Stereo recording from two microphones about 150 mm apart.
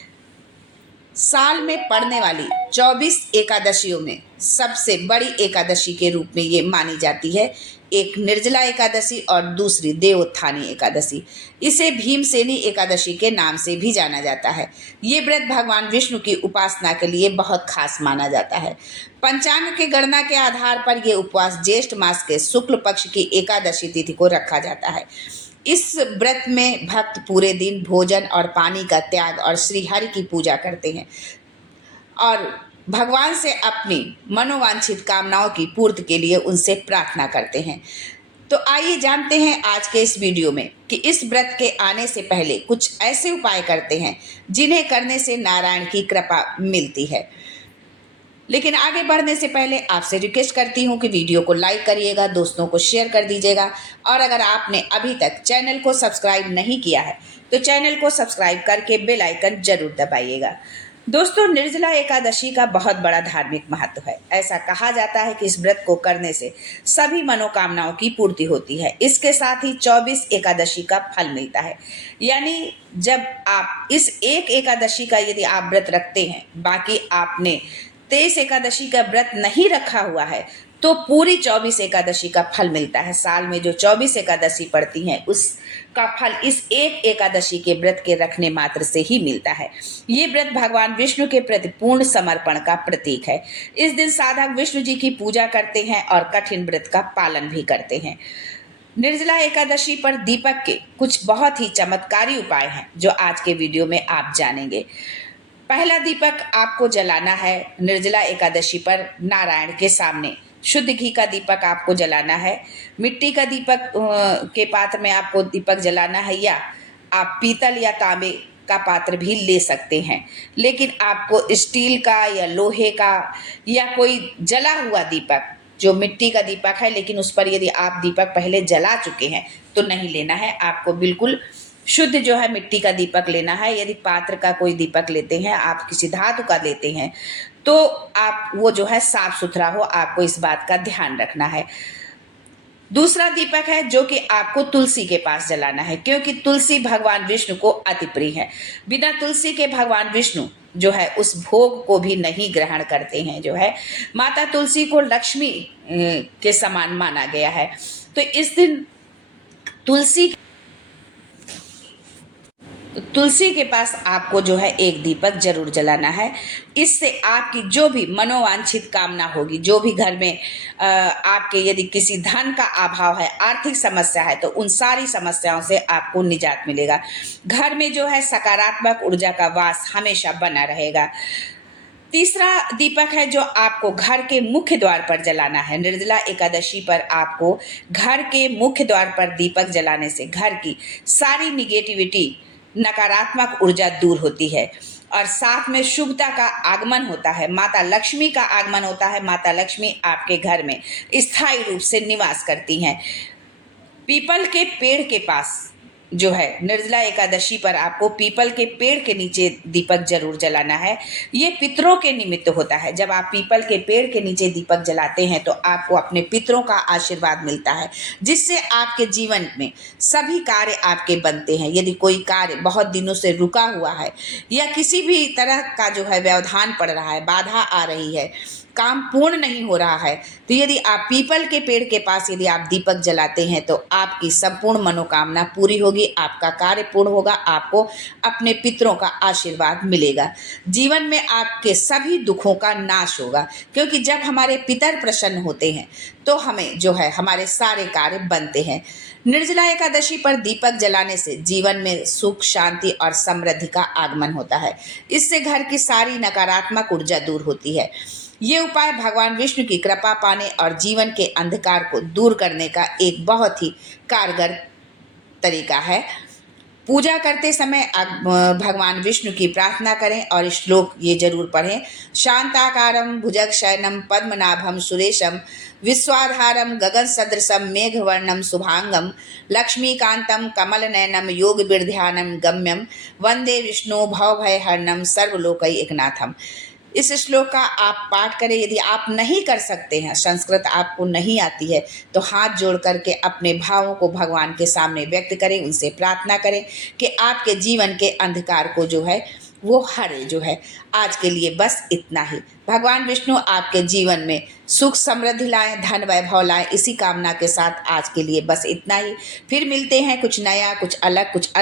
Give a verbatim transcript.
साल में पड़ने वाली चौबीस एकादशियों में सबसे बड़ी एकादशी के रूप में ये मानी जाती है। एक निर्जला एकादशी और दूसरी देवोत्थानी एकादशी। इसे भीमसेनी एकादशी के नाम से भी जाना जाता है। ये व्रत भगवान विष्णु की उपासना के लिए बहुत खास माना जाता है। पंचांग के गणना के आधार पर यह उपवास ज्येष्ठ मास के शुक्ल पक्ष की एकादशी तिथि को रखा जाता है। इस व्रत में भक्त पूरे दिन भोजन और पानी का त्याग और श्रीहरि की पूजा करते हैं और भगवान से अपनी मनोवांछित कामनाओं की पूर्ति के लिए उनसे प्रार्थना करते हैं। तो आइए जानते हैं आज के इस वीडियो में कि इस व्रत के आने से पहले कुछ ऐसे उपाय करते हैं जिन्हें करने से नारायण की कृपा मिलती है। लेकिन आगे बढ़ने से पहले आपसे रिक्वेस्ट करती हूँ कि वीडियो को लाइक करिएगा, दोस्तों को शेयर कर दीजिएगा और अगर आपने अभी तक चैनल को सब्सक्राइब नहीं किया है तो चैनल को सब्सक्राइब करके बेल आइकन जरूर दबाइएगा। दोस्तों, निर्जला एकादशी का बहुत बड़ा धार्मिक महत्व है। ऐसा कहा जाता है कि इस व्रत को करने से सभी मनोकामनाओं की पूर्ति होती है। इसके साथ ही चौबीस एकादशी का फल मिलता है। यानी जब आप इस एक एकादशी का यदि आप व्रत रखते हैं, बाकी आपने तेईस एकादशी का व्रत नहीं रखा हुआ है, तो पूरी चौबीस एकादशी का फल मिलता है। साल में जो चौबीस एकादशी पड़ती हैं उसका फल इस एक एकादशी के व्रत के रखने मात्र से ही मिलता है। ये व्रत भगवान विष्णु के प्रति पूर्ण समर्पण का प्रतीक है। इस दिन साधक विष्णु जी की पूजा करते हैं और कठिन व्रत का पालन भी करते हैं। निर्जला एकादशी पर दीपक के कुछ बहुत ही चमत्कारी उपाय हैं जो आज के वीडियो में आप जानेंगे। पहला दीपक आपको जलाना है निर्जला एकादशी पर नारायण के सामने। शुद्ध घी का दीपक आपको जलाना है। मिट्टी का दीपक के पात्र में आपको दीपक जलाना है या आप पीतल या तांबे का पात्र भी ले सकते हैं, लेकिन आपको स्टील का या लोहे का या कोई जला हुआ दीपक, जो मिट्टी का दीपक है लेकिन उस पर यदि आप दीपक पहले जला चुके हैं तो नहीं लेना है। आपको बिल्कुल शुद्ध जो है मिट्टी का दीपक लेना है। यदि पात्र का कोई दीपक लेते हैं, आप किसी धातु का लेते हैं, तो आप वो जो है साफ सुथरा हो, आपको इस बात का ध्यान रखना है। दूसरा दीपक है जो कि आपको तुलसी के पास जलाना है, क्योंकि तुलसी भगवान विष्णु को अति प्रिय है। बिना तुलसी के भगवान विष्णु जो है उस भोग को भी नहीं ग्रहण करते हैं। जो है माता तुलसी को लक्ष्मी के समान माना गया है। तो इस दिन तुलसी तो तुलसी के पास आपको जो है एक दीपक जरूर जलाना है। इससे आपकी जो भी मनोवांछित कामना होगी, जो भी घर में आ, आपके यदि किसी धन का अभाव है, आर्थिक समस्या है, तो उन सारी समस्याओं से आपको निजात मिलेगा। घर में जो है सकारात्मक ऊर्जा का वास हमेशा बना रहेगा। तीसरा दीपक है जो आपको घर के मुख्य द्वार पर जलाना है। निर्जला एकादशी पर आपको घर के मुख्य द्वार पर दीपक जलाने से घर की सारी निगेटिविटी, नकारात्मक ऊर्जा दूर होती है और साथ में शुभता का आगमन होता है, माता लक्ष्मी का आगमन होता है। माता लक्ष्मी आपके घर में स्थायी रूप से निवास करती हैं। पीपल के पेड़ के पास जो है निर्जला एकादशी पर आपको पीपल के पेड़ के नीचे दीपक जरूर जलाना है। ये पितरों के निमित्त होता है। जब आप पीपल के पेड़ के नीचे दीपक जलाते हैं तो आपको अपने पितरों का आशीर्वाद मिलता है, जिससे आपके जीवन में सभी कार्य आपके बनते हैं। यदि कोई कार्य बहुत दिनों से रुका हुआ है या किसी भी तरह का जो है व्यवधान पड़ रहा है, बाधा आ रही है, काम पूर्ण नहीं हो रहा है, तो यदि आप पीपल के पेड़ के पास यदि आप दीपक जलाते हैं तो आपकी संपूर्ण मनोकामना पूरी होगी, आपका कार्य पूर्ण होगा, आपको अपने पितरों का आशीर्वाद मिलेगा। जीवन में आपके सभी दुखों का नाश होगा, क्योंकि जब हमारे पितर प्रसन्न होते हैं तो हमें जो है हमारे सारे कार्य बनते हैं। निर्जला एकादशी पर दीपक जलाने से जीवन में सुख, शांति और समृद्धि का आगमन होता है। इससे घर की सारी नकारात्मक ऊर्जा दूर होती है। ये उपाय भगवान विष्णु की कृपा पाने और जीवन के अंधकार को दूर करने का एक बहुत ही कारगर तरीका है। पूजा करते समय भगवान विष्णु की प्रार्थना करें और श्लोक ये जरूर पढ़ें। शांताकारं भुजगशयनं पद्मनाभं सुरेशं विश्वाधारं गगन सदृशं मेघवर्णं शुभांगं लक्ष्मीकांतं कमलनयनं योगविद्यानं गम्यं वंदे विष्णु भवभयहरणं सर्वलोकैकनाथम्। इस श्लोक का आप पाठ करें। यदि आप नहीं कर सकते हैं, संस्कृत आपको नहीं आती है, तो हाथ जोड़ करके अपने भावों को भगवान के सामने व्यक्त करें, उनसे प्रार्थना करें कि आपके जीवन के अंधकार को जो है वो हरे जो है। आज के लिए बस इतना ही। भगवान विष्णु आपके जीवन में सुख समृद्धि लाएं, धन वैभव लाएं, इसी कामना के साथ आज के लिए बस इतना ही। फिर मिलते हैं कुछ नया, कुछ अलग, कुछ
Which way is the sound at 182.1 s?
40° right (ahead or behind).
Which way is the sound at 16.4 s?
45° right (ahead or behind).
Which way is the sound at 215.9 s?
35° right (ahead or behind).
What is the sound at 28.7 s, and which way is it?
Speech, 55° right (ahead or behind).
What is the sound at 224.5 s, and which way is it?
A woman's voice, 25° right (ahead or behind).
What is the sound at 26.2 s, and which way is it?
Speech, 55° right (ahead or behind).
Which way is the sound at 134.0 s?
35° right (ahead or behind).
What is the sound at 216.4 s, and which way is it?
A woman's voice, 55° right (ahead or behind).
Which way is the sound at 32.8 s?
50° right (ahead or behind).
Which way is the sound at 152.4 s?
40° right (ahead or behind).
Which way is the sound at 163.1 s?
30° right (ahead or behind).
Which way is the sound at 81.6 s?
25° right (ahead or behind).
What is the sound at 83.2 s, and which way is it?
A woman's voice, 40° right (ahead or behind).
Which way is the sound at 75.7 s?
40° right (ahead or behind).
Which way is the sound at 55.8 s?
50° right (ahead or behind).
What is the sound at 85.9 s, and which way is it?
A woman's voice, 35° right (ahead or behind).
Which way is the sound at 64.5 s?
40° right (ahead or behind).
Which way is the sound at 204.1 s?
40° right (ahead or behind).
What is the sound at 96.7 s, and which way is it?
A woman's voice, 40° right (ahead or behind).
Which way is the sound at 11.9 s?
20° right (ahead or behind).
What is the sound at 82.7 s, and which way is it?
A woman's voice, 20° right (ahead or behind).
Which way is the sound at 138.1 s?
45° right (ahead or behind).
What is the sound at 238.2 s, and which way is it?
A woman's voice, 25° right (ahead or behind).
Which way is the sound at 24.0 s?
55° right (ahead or behind).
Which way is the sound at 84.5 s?
20° right (ahead or behind).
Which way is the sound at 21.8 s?
50° right (ahead or behind).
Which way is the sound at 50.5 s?
50° right (ahead or behind).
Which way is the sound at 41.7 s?
50° right (ahead or behind).